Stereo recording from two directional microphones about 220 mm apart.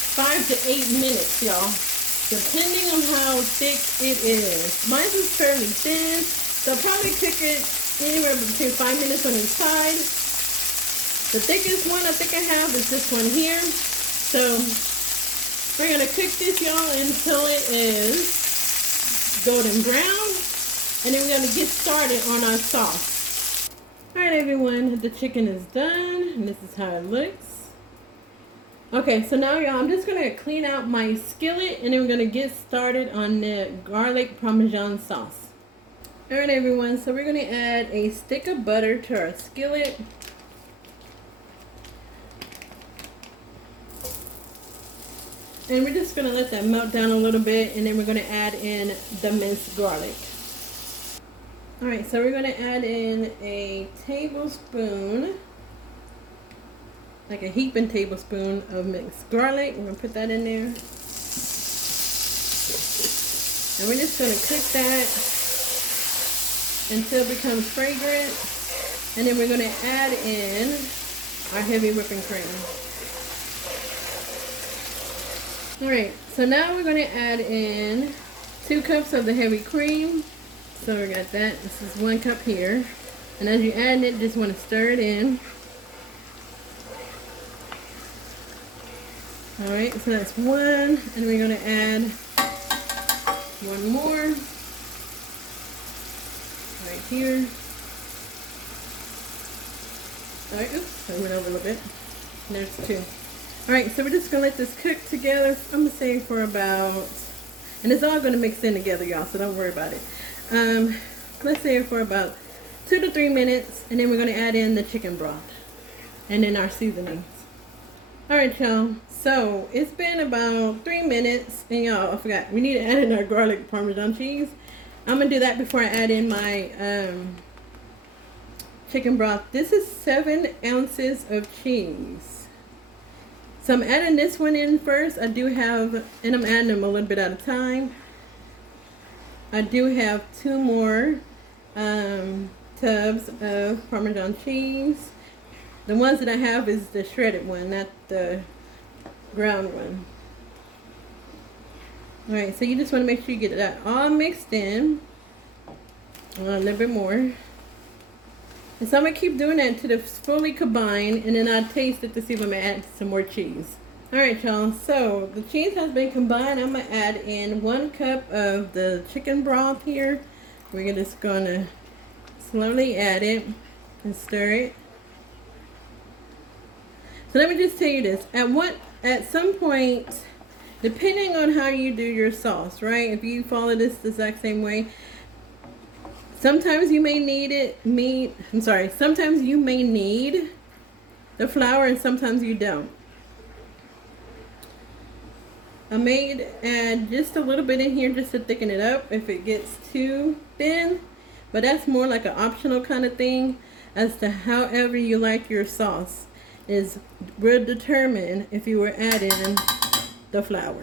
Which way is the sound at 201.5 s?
50° right (ahead or behind).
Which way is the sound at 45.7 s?
35° right (ahead or behind).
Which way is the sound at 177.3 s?
45° right (ahead or behind).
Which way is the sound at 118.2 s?
35° right (ahead or behind).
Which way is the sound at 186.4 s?
45° right (ahead or behind).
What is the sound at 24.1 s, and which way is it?
A woman's voice, 35° right (ahead or behind).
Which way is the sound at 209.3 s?
15° right (ahead or behind).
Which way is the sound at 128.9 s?
50° right (ahead or behind).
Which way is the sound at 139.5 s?
50° right (ahead or behind).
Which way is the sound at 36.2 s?
40° right (ahead or behind).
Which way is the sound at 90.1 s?
45° right (ahead or behind).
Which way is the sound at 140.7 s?
50° right (ahead or behind).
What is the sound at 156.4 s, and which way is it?
A woman's voice, 45° right (ahead or behind).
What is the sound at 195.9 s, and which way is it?
A woman's voice, 50° right (ahead or behind).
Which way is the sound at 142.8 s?
50° right (ahead or behind).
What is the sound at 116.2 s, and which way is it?
Speech, 35° right (ahead or behind).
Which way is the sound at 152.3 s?
50° right (ahead or behind).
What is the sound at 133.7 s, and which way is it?
A woman's voice, 40° right (ahead or behind).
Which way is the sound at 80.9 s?
45° right (ahead or behind).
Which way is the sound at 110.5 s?
45° right (ahead or behind).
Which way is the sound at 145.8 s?
50° right (ahead or behind).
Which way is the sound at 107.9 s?
45° right (ahead or behind).